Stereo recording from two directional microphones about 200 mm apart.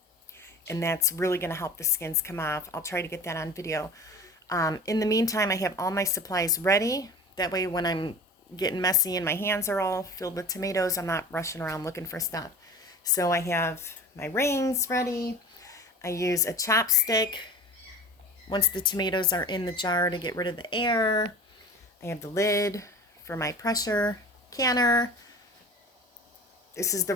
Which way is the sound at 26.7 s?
15° left (ahead or behind).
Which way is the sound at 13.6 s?
15° left (ahead or behind).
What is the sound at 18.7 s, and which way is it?
Speech, 25° left (ahead or behind).